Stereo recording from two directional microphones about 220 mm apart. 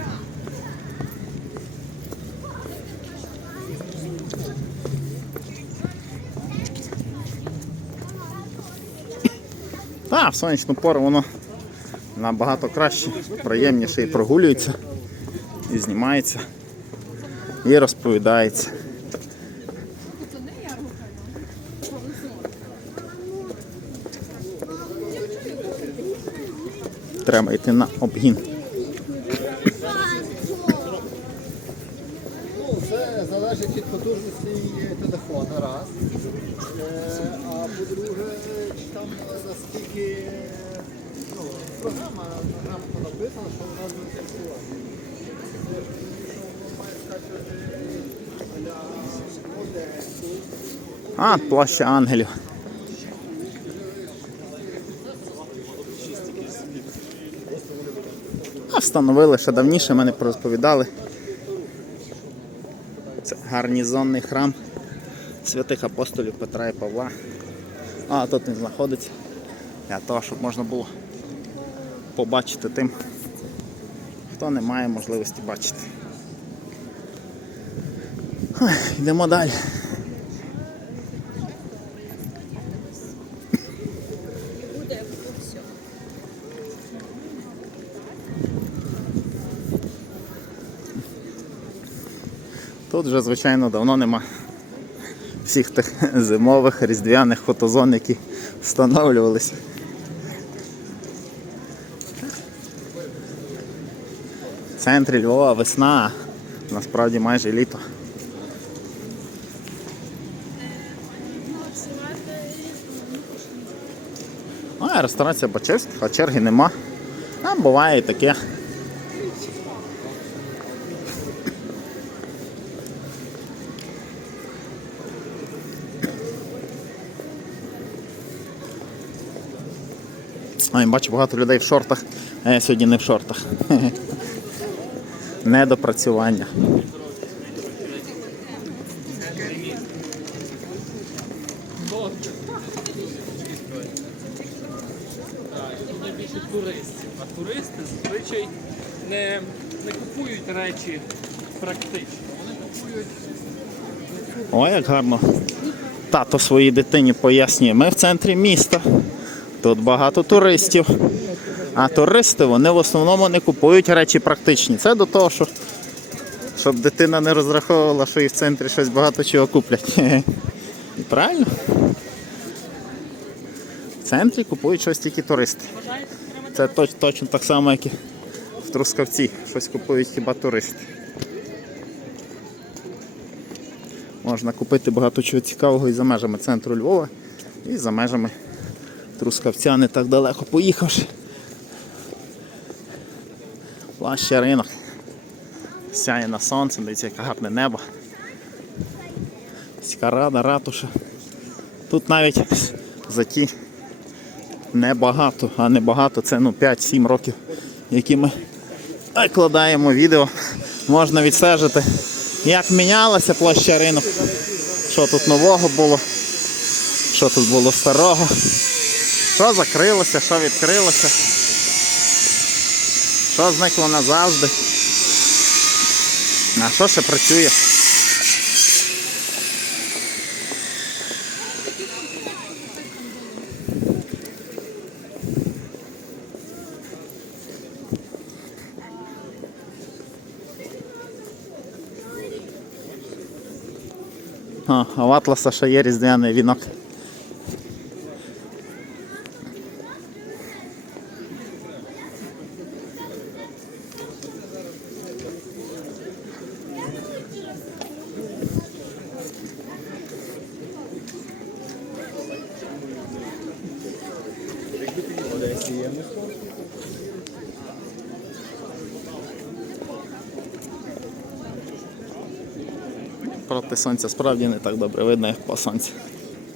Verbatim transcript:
Так, в сонячну пору воно набагато краще, приємніше і прогулюється, і знімається, і розповідається. Треба йти на обгін. Це залежить від потужності телефона, раз. А по-друге, там наскільки ну, програма грамотно написана, що вона не працювати. Має скачувати для модель. А, плаща ангелів. А встановили ще давніше, мене розповідали. Це гарнізонний храм святих апостолів Петра і Павла. А тут він знаходиться, для того, щоб можна було побачити тим, хто не має можливості бачити. Ой, йдемо далі. Тут вже, звичайно, давно нема всіх тих зимових, різдвяних фотозон, які встановлювалися. В центрі Львова весна, насправді майже літо. А, ресторація Бачевських, а черги нема. А буває і таке. А, я бачу багато людей в шортах, а я сьогодні не в шортах. Недопрацювання. А туристи зазвичай не, не купують речі практично. Вони купують... О, як гарно. Тато своїй дитині пояснює, ми в центрі міста. Тут багато туристів, а туристи вони в основному не купують речі практичні. Це до того, що, щоб дитина не розраховувала, що і в центрі щось багато чого куплять. І правильно? В центрі купують щось тільки туристи. Це точ, точно так само, як і в Трускавці. Щось купують хіба туристи. Можна купити багато чого цікавого і за межами центру Львова, і за межами Трускавця, не так далеко поїхавши. Плаща ринок. Сяє на сонце, дивіться, яке гарне небо. Сільська рада, ратуша. Тут навіть за ті небагато, а небагато, це ну п'ять-сім років, які ми викладаємо відео. Можна відстежити, як мінялася площа ринок. Що тут нового було, що тут було старого. Що закрилося, що відкрилося, що зникло назавжди, а що ще працює. А, а в Атласа ще є різдвяний вінок. Проти сонця справді не так добре видно, як по сонцю.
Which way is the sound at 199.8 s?
30° left (ahead or behind).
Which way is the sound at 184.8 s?
25° left (ahead or behind).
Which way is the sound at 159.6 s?
25° left (ahead or behind).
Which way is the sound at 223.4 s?
10° left (ahead or behind).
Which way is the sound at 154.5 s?
40° left (ahead or behind).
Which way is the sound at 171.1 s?
35° left (ahead or behind).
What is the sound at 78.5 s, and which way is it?
Speech, 15° left (ahead or behind).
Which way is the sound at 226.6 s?
5° left (ahead or behind).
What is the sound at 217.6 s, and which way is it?
Speech, 20° left (ahead or behind).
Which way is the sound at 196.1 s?
10° left (ahead or behind).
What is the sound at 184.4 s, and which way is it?
Speech, 15° left (ahead or behind).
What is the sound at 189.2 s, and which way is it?
Speech, 25° left (ahead or behind).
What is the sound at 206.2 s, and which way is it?
Speech, 10° left (ahead or behind).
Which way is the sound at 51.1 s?
10° left (ahead or behind).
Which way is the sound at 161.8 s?
20° left (ahead or behind).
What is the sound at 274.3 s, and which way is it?
Speech, 40° left (ahead or behind).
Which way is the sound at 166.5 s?
15° left (ahead or behind).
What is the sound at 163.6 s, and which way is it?
Speech, centre (ahead or behind).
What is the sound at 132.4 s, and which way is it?
Speech, 25° left (ahead or behind).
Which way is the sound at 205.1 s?
35° left (ahead or behind).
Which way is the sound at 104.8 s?
15° left (ahead or behind).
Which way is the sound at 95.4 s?
15° left (ahead or behind).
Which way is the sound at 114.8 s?
25° left (ahead or behind).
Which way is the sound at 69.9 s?
10° left (ahead or behind).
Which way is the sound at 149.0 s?
45° left (ahead or behind).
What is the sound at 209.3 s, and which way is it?
Speech, 20° left (ahead or behind).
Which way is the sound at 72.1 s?
30° left (ahead or behind).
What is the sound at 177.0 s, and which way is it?
Speech, 40° left (ahead or behind).